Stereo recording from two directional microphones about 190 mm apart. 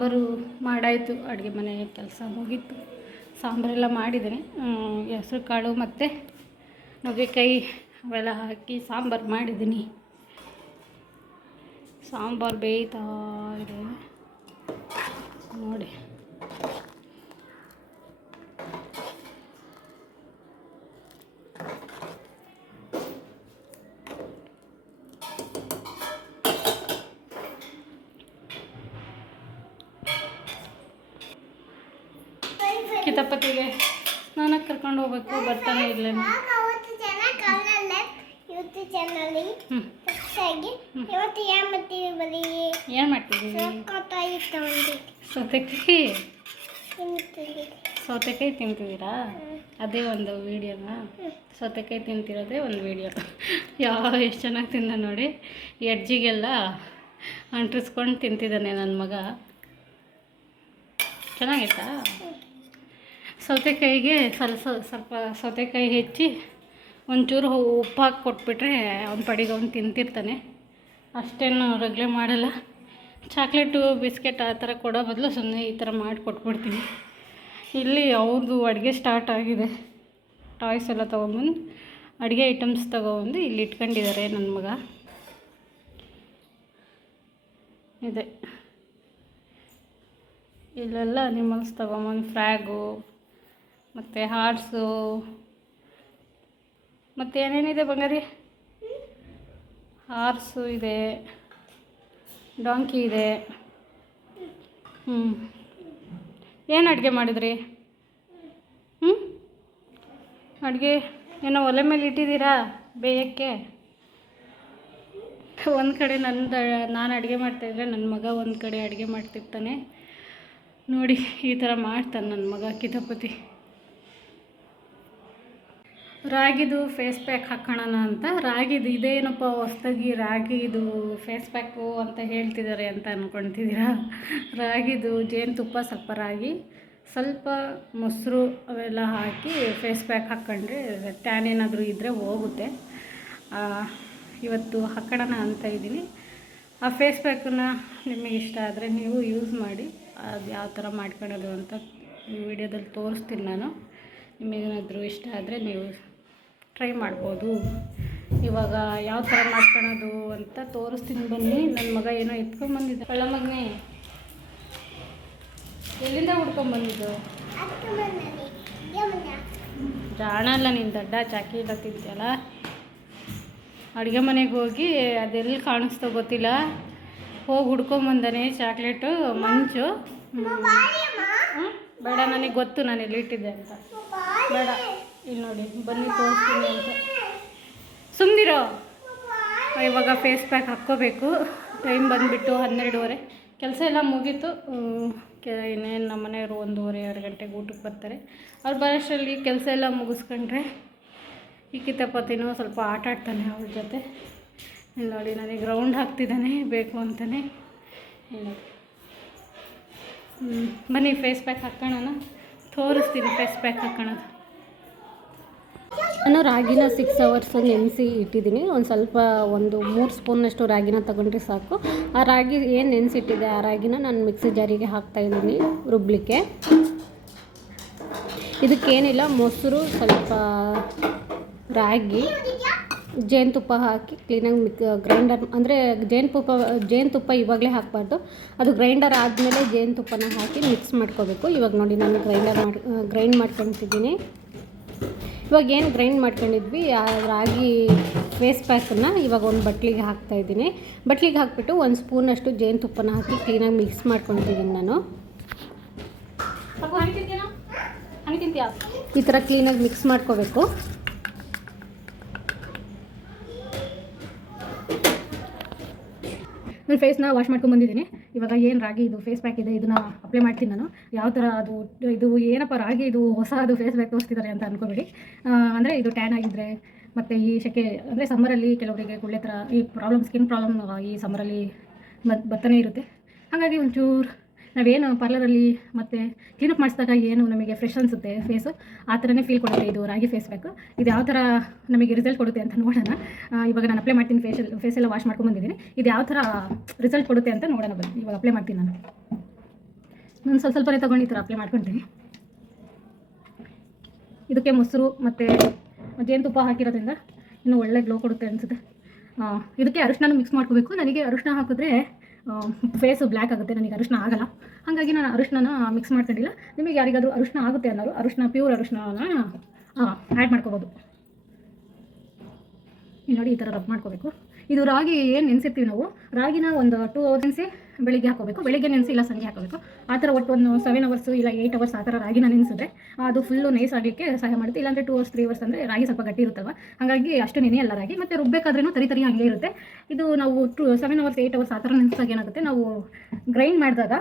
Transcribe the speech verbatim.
ಅವರು ಮಾಡಾಯಿತು, ಅಡುಗೆ ಮನೆ ಕೆಲಸ ಮುಗೀತು, ಸಾಂಬಾರೆಲ್ಲ ಮಾಡಿದ್ದೀನಿ. ಹೆಸ್ರು ಕಾಳು ಮತ್ತು ನುಗ್ಗೆಕಾಯಿ ಅವೆಲ್ಲ ಹಾಕಿ ಸಾಂಬಾರು ಮಾಡಿದ್ದೀನಿ. ಸಾಂಬಾರು ಬೇಯ್ತಾ ಇದೆ ನೋಡಿ. ಕಿತಾಪತಿಗೆ ಸ್ನಾನಕ್ಕೆ ಕರ್ಕೊಂಡು ಹೋಗ್ಬೇಕು, ಬರ್ತಾನೆ ಇಲ್ಲ. ಏನು ಮಾಡ್ತಿದ್ದೀವಿ? ಸೌತೆಕಾಯಿ ಸೌತೆಕಾಯಿ ತಿಂತಿದ್ದೀರಾ? ಅದೇ ಒಂದು ವೀಡಿಯೋನಾ? ಸೌತೆಕಾಯಿ ತಿಂತಿರೋದೇ ಒಂದು ವೀಡಿಯೋ. ಯಾವ ಎಷ್ಟು ಚೆನ್ನಾಗಿ ತಿಂದ ನೋಡಿ, ಎಡ್ಜಿಗೆಲ್ಲ ಅಂಟಿಸ್ಕೊಂಡು ತಿಂತಿದ್ದಾನೆ ನನ್ನ ಮಗ. ಚೆನ್ನಾಗಿತ್ತಾ? ಸೌತೆಕಾಯಿಗೆ ಸ್ವಲ್ಪ ಸ್ವಲ್ಪ ಸೌತೆಕಾಯಿ ಹೆಚ್ಚಿ ಒಂಚೂರು ಉಪ್ಪು ಹಾಕಿ ಕೊಟ್ಬಿಟ್ರೆ ಅವ್ನ ಪಡಿಗೆ ಅವ್ನು ತಿಂತಿರ್ತಾನೆ. ಅಷ್ಟೇನು ರಗಳೆ ಮಾಡಲ್ಲ. ಚಾಕ್ಲೇಟು ಬಿಸ್ಕೆಟ್ ಆ ಥರ ಕೊಡೋ ಬದಲು ಸುಮ್ಮನೆ ಈ ಥರ ಮಾಡಿ ಕೊಟ್ಬಿಡ್ತೀನಿ. ಇಲ್ಲಿ ಅವ್ರದ್ದು ಅಡುಗೆ ಸ್ಟಾರ್ಟ್ ಆಗಿದೆ. ಟಾಯ್ಸ್ ಎಲ್ಲ ತೊಗೊಂಬಂದು ಅಡುಗೆ ಐಟಮ್ಸ್ ತೊಗೊಬಂದು ಇಲ್ಲಿ ಇಟ್ಕೊಂಡಿದ್ದಾರೆ ನನ್ನ ಮಗ. ಇದೆ ಇಲ್ಲೆಲ್ಲ ಅನಿಮಲ್ಸ್ ತೊಗೊಂಬಂದು ಫ್ರ್ಯಾಗು ಮತ್ತು ಹಾರ್ಸು ಮತ್ತು ಏನೇನಿದೆ ಬಂಗಾರಿ? ಹಾರ್ಸು ಇದೆ, ಡಾಂಕಿ ಇದೆ. ಹ್ಞೂ ಏನು ಅಡುಗೆ ಮಾಡಿದ್ರಿ? ಹ್ಞೂ ಅಡುಗೆ ಏನೋ ಒಲೆ ಮೇಲೆ ಇಟ್ಟಿದ್ದೀರಾ ಬೇಯಕ್ಕೆ? ಒಂದು ಕಡೆ ನಂದು ನಾನು ಅಡುಗೆ ಮಾಡ್ತಾಯಿದ್ರೆ ನನ್ನ ಮಗ ಒಂದು ಕಡೆ ಅಡುಗೆ ಮಾಡ್ತಿರ್ತಾನೆ ನೋಡಿ. ಈ ಥರ ಮಾಡ್ತಾನೆ ನನ್ನ ಮಗ ಕಿತಾಪತಿ. ರಾಗಿದು ಫೇಸ್ ಪ್ಯಾಕ್ ಹಾಕೋಣ ಅಂತ, ರಾಗಿದು ಇದೇನಪ್ಪ ಹೊಸ್ದಾಗಿ ರಾಗಿದು ಫೇಸ್ ಪ್ಯಾಕು ಅಂತ ಹೇಳ್ತಿದ್ದಾರೆ ಅಂತ ಅಂದ್ಕೊಳ್ತಿದ್ದೀರಾ? ರಾಗಿದು ಜೇನುತುಪ್ಪ, ಸ್ವಲ್ಪ ರಾಗಿ, ಸ್ವಲ್ಪ ಮೊಸರು ಅವೆಲ್ಲ ಹಾಕಿ ಫೇಸ್ ಪ್ಯಾಕ್ ಹಾಕ್ಕೊಂಡ್ರೆ ಟ್ಯಾನ್ ಏನಾದರೂ ಇದ್ದರೆ ಹೋಗುತ್ತೆ. ಇವತ್ತು ಹಾಕೋಣ ಅಂತ ಇದ್ದೀನಿ. ಆ ಫೇಸ್ ಪ್ಯಾಕನ್ನು ನಿಮಗೆ ಇಷ್ಟ ಆದರೆ ನೀವು ಯೂಸ್ ಮಾಡಿ. ಅದು ಯಾವ ಥರ ಮಾಡ್ಕೊಳ್ಳೋದು ಅಂತ ಈ ವಿಡಿಯೋದಲ್ಲಿ ತೋರಿಸ್ತೀನಿ ನಾನು. ನಿಮಗೇನಾದರೂ ಇಷ್ಟ ಆದರೆ ನೀವು ಟ್ರೈ ಮಾಡ್ಬೋದು. ಇವಾಗ ಯಾವ ಥರ ಮಾಡ್ಕೊಳ್ಳೋದು ಅಂತ ತೋರಿಸ್ತೀನಿ ಬನ್ನಿ. ನನ್ನ ಮಗ ಏನೋ ಎತ್ಕೊಂಡ್ಬಂದಿದ್ದ. ಕಳ್ಳ ಮಗನೇ, ಎಲ್ಲಿಂದ ಹುಡ್ಕೊಂಡ್ಬಂದಿದ್ದು? ಜಾಣ ಅಲ್ಲ ನೀನು, ದಡ್ಡ ಚಾಕಿ ಇಲ್ಲ ತಿಂತೀಯಲ್ಲ. ಅಡುಗೆ ಮನೆಗೆ ಹೋಗಿ ಅದೆಲ್ಲಿ ಕಾಣಿಸ್ತೋ ಗೊತ್ತಿಲ್ಲ, ಹೋಗಿ ಹುಡ್ಕೊಂಬಂದಾನೆ ಚಾಕ್ಲೇಟು ಮಂಚು. ಬೇಡ, ನನಗೆ ಗೊತ್ತು ನಾನು ಎಲ್ಲಿಟ್ಟಿದ್ದೆ ಅಂತ. ಬೇಡ, ಇಲ್ಲಿ ನೋಡಿ ಬನ್ನಿ ತೋರಿಸ್ತೀನಿ ಅಂತ. ಸುಮ್ಮನಿರೋ. ಇವಾಗ ಫೇಸ್ ಪ್ಯಾಕ್ ಹಾಕ್ಕೋಬೇಕು. ಟೈಮ್ ಬಂದುಬಿಟ್ಟು ಹನ್ನೆರಡುವರೆ. ಕೆಲಸ ಎಲ್ಲ ಮುಗೀತು. ಇನ್ನೇನು ನಮ್ಮ ಮನೆಯವರು ಒಂದೂವರೆ ಎರಡು ಗಂಟೆಗೆ ಊಟಕ್ಕೆ ಬರ್ತಾರೆ. ಅವ್ರು ಬರೋಷ್ಟರಲ್ಲಿ ಕೆಲಸ ಎಲ್ಲ ಮುಗಿಸ್ಕೊಂಡ್ರೆ ಈ ಕಿತ್ತಪತಿನೂ ಸ್ವಲ್ಪ ಆಟ ಆಡ್ತಾನೆ ಅವ್ರ ಜೊತೆ. ಇಲ್ಲಿ ನೋಡಿ ನನಗೆ ಗ್ರೌಂಡ್ ಹಾಕ್ತಿದ್ದಾನೆ ಬೇಕು ಅಂತಲೇ. ಇಲ್ಲ ಹ್ಞೂ ಬನ್ನಿ ಫೇಸ್ ಪ್ಯಾಕ್ ಹಾಕೋಣ, ತೋರಿಸ್ತೀನಿ ಫೇಸ್ ಪ್ಯಾಕ್ ಹಾಕೋಣದು. ನಾನು ರಾಗಿನ ಸಿಕ್ಸ್ ಅವರ್ಸ್ ನೆನೆಸಿ ಇಟ್ಟಿದ್ದೀನಿ. ಒಂದು ಸ್ವಲ್ಪ ಒಂದು ಮೂರು ಸ್ಪೂನಷ್ಟು ರಾಗಿನ ತೊಗೊಂಡ್ರೆ ಸಾಕು. ಆ ರಾಗಿ ಏನು ನೆನೆಸಿಟ್ಟಿದೆ ಆ ರಾಗಿನ ನಾನು ಮಿಕ್ಸಿ ಜಾರಿಗೆ ಹಾಕ್ತಾಯಿದ್ದೀನಿ ರುಬ್ಲಿಕ್ಕೆ. ಇದಕ್ಕೇನಿಲ್ಲ, ಮೊಸರು, ಸ್ವಲ್ಪ ರಾಗಿ, ಜೇನುತುಪ್ಪ ಹಾಕಿ ಕ್ಲೀನಾಗಿ ಮಿಕ್ ಗ್ರೈಂಡರ್ ಅಂದರೆ ಜೇನುತುಪ್ಪ ಜೇನುತುಪ್ಪ ಇವಾಗಲೇ ಹಾಕಬಾರ್ದು. ಅದು ಗ್ರೈಂಡರ್ ಆದಮೇಲೆ ಜೇನುತುಪ್ಪನ ಹಾಕಿ ಮಿಕ್ಸ್ ಮಾಡ್ಕೋಬೇಕು. ಇವಾಗ ನೋಡಿ ನಾನು ಗ್ರೈಂಡರ್ ಮಾಡಿ ಗ್ರೈಂಡ್ ಮಾಡ್ಕೊತಿದ್ದೀನಿ. ಇವಾಗ ಏನು ಗ್ರೈಂಡ್ ಮಾಡ್ಕೊಂಡಿದ್ವಿ ಆ ರಾಗಿ ಫೇಸ್ ಪ್ಯಾಕನ್ನು ಇವಾಗ ಒಂದು ಬಟ್ಲಿಗೆ ಹಾಕ್ತಾಯಿದ್ದೀನಿ. ಬಟ್ಲಿಗೆ ಹಾಕಿಬಿಟ್ಟು ಒಂದು ಸ್ಪೂನಷ್ಟು ಜೇನುತುಪ್ಪನ ಹಾಕಿ ಕ್ಲೀನಾಗಿ ಮಿಕ್ಸ್ ಮಾಡ್ಕೊತಿದ್ದೀನಿ ನಾನು. ಈ ಥರ ಕ್ಲೀನಾಗಿ ಮಿಕ್ಸ್ ಮಾಡ್ಕೋಬೇಕು. ನಾನು ಫೇಸ್ನ ವಾಶ್ ಮಾಡ್ಕೊಂಡ್ಬಂದಿದ್ದೀನಿ. ಇವಾಗ ಏನು ರಾಗಿ ಇದು ಫೇಸ್ ಪ್ಯಾಕ್ ಇದೆ ಇದನ್ನು ಅಪ್ಲೈ ಮಾಡ್ತೀನಿ ನಾನು. ಯಾವ ಥರ ಅದು ಇದು ಏನಪ್ಪ ರಾಗಿ ಇದು ಹೊಸ ಅದು ಫೇಸ್ ಪ್ಯಾಕ್ ತೋರಿಸ್ತಿದ್ದಾರೆ ಅಂತ ಅಂದ್ಕೋಬೇಡಿ. ಅಂದರೆ ಇದು ಟ್ಯಾನ್ ಆಗಿದ್ದರೆ ಮತ್ತು ಈ ಸೆಕೆ ಅಂದರೆ ಸಮ್ಮರಲ್ಲಿ ಕೆಲವರಿಗೆ ಗುಳ್ಳೆ ಥರ ಈ ಪ್ರಾಬ್ಲಮ್ ಸ್ಕಿನ್ ಪ್ರಾಬ್ಲಮ್ ಈ ಸಮ್ಮರಲ್ಲಿ ಬರ್ತಾನೆ ಇರುತ್ತೆ. ಹಾಗಾಗಿ ಒಂಚೂರು ನಾವೇನು ಪಾರ್ಲರಲ್ಲಿ ಮತ್ತು ಕ್ಲೀನಪ್ ಮಾಡಿಸಿದಾಗ ಏನು ನಮಗೆ ಫ್ರೆಶ್ ಅನಿಸುತ್ತೆ ಫೇಸು, ಆ ಥರನೇ ಫೀಲ್ ಕೊಡುತ್ತೆ ಇದು ರಾಗಿ ಫೇಸ್ ಪ್ಯಾಕು. ಇದು ಯಾವ ಥರ ನಮಗೆ ರಿಸಲ್ಟ್ ಕೊಡುತ್ತೆ ಅಂತ ನೋಡೋಣ. ಇವಾಗ ನಾನು ಅಪ್ಲೈ ಮಾಡ್ತೀನಿ. Facial ಫೇಸೆಲ್ಲ wash ಮಾಡ್ಕೊಂಡ್ಬಂದಿದ್ದೀನಿ. ಇದು ಯಾವ ಥರ ರಿಸಲ್ಟ್ ಕೊಡುತ್ತೆ ಅಂತ ನೋಡೋಣ ಬನ್ನಿ. ಇವಾಗ ಅಪ್ಲೈ ಮಾಡ್ತೀನಿ ನಾನು. ನಾನು ಸ್ವಲ್ಪ ಸ್ವಲ್ಪನೇ ತೊಗೊಂಡು ಈ ಥರ ಅಪ್ಲೈ ಮಾಡ್ಕೊತೀನಿ. ಇದಕ್ಕೆ ಮೊಸರು ಮತ್ತು ಜೇನುತುಪ್ಪ ಹಾಕಿರೋದ್ರಿಂದ ಇನ್ನೂ ಒಳ್ಳೆ ಗ್ಲೋ ಕೊಡುತ್ತೆ ಅನಿಸುತ್ತೆ. ಇದಕ್ಕೆ ಅರಿಶಿನ ಮಿಕ್ಸ್ ಮಾಡ್ಕೋಬೇಕು. ನನಗೆ ಅರಿಶಿನ ಹಾಕಿದ್ರೆ ಫೇಸು ಬ್ಲ್ಯಾಕ್ ಆಗುತ್ತೆ, ನನಗೆ ಅರಿಶಿನ ಆಗಲ್ಲ. ಹಾಗಾಗಿ ನಾನು ಅರಿಶಿನ ಮಿಕ್ಸ್ ಮಾಡ್ಕೊಂಡಿಲ್ಲ. ನಿಮಗೆ ಯಾರಿಗಾದರೂ ಅರಿಶಿನ ಆಗುತ್ತೆ ಅನ್ನೋರು ಅರಿಶಿನ ಪ್ಯೂರ್ ಅರಿಶಿನ ಆ್ಯಡ್ ಮಾಡ್ಕೋಬೋದು. ಇಲ್ಲಿ ನೋಡಿ ಈ ಥರ ರಬ್ ಮಾಡ್ಕೋಬೇಕು. ಇದು ರಾಗಿ ಏನು ನೆನೆಸಿರ್ತೀವಿ ನಾವು, ರಾಗಿನ ಒಂದು ಟೂ ಅವರ್ಸ್ ನೆನೆಸಿ ಬೆಳಿಗ್ಗೆ ಹಾಕೋಬೇಕು. ಬೆಳಿಗ್ಗೆ ನೆನೆಸಿ ಇಲ್ಲ ಸಂಜೆ ಹಾಕೋಬೇಕು. ಆ ಥರ ಒಟ್ಟು ಒಂದು ಸೆವೆನ್ ಅವರ್ಸು ಇಲ್ಲ ಏಯ್ಟ್ ಅವರ್ಸ್ ಆ ಥರ ರಾಗಿನ ನೆನೆಸಿದ್ರೆ ಅದು ಫುಲ್ಲು ನೈಸ್ ಆಗಲಿಕ್ಕೆ ಸಹಾಯ ಮಾಡುತ್ತೆ. ಇಲ್ಲಾಂದರೆ ಟೂ ಅವರ್ಸ್ ತ್ರೀ ಅವರ್ಸ್ ಅಂದರೆ ರಾಗಿ ಸ್ವಲ್ಪ ಗಟ್ಟಿ ಇರುತ್ತಲ್ವ, ಹಾಗಾಗಿ ಅಷ್ಟು ನೆನೆಯಲ್ಲ ರಾಗಿ. ಮತ್ತು ರುಬ್ಬೇಕಾದ್ರೂ ತರಿ ತರಿ ಹಾಗೆ ಇರುತ್ತೆ. ಇದು ನಾವು to seven hours eight hours ಆ ಥರ ನೆನೆಸಿದಾಗ ಏನಾಗುತ್ತೆ, ನಾವು ಗ್ರೈಂಡ್ ಮಾಡಿದಾಗ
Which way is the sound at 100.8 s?
15° left (ahead or behind).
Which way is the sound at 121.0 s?
15° left (ahead or behind).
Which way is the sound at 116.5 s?
25° left (ahead or behind).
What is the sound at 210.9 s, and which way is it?
A woman's voice, 10° left (ahead or behind).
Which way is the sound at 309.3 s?
5° left (ahead or behind).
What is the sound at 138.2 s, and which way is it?
A woman's voice, 10° left (ahead or behind).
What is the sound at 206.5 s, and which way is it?
A woman's voice, 15° left (ahead or behind).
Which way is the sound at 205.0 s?
5° left (ahead or behind).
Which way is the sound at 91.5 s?
10° right (ahead or behind).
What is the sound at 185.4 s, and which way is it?
A child's voice, 15° right (ahead or behind).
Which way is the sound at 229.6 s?
25° right (ahead or behind).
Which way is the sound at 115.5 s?
10° left (ahead or behind).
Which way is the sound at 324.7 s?
5° left (ahead or behind).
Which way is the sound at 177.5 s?
10° right (ahead or behind).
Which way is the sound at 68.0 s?
5° left (ahead or behind).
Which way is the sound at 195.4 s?
10° left (ahead or behind).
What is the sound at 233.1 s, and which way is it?
Speech, 25° right (ahead or behind).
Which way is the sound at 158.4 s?
15° left (ahead or behind).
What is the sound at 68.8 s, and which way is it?
A woman's voice, 10° left (ahead or behind).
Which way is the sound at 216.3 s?
25° right (ahead or behind).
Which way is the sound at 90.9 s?
10° right (ahead or behind).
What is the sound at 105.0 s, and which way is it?
A woman's voice, 15° left (ahead or behind).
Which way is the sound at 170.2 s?
Centre (ahead or behind).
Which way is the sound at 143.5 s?
10° left (ahead or behind).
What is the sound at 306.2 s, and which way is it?
A woman's voice, 5° right (ahead or behind).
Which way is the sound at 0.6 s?
15° left (ahead or behind).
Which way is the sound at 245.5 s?
25° right (ahead or behind).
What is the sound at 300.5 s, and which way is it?
A woman's voice, 5° left (ahead or behind).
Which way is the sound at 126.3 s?
15° left (ahead or behind).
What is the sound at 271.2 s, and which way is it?
A woman's voice, 10° right (ahead or behind).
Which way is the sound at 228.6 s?
30° right (ahead or behind).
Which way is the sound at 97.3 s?
15° left (ahead or behind).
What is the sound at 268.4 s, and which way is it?
A woman's voice, 5° left (ahead or behind).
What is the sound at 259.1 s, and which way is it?
A woman's voice, 10° right (ahead or behind).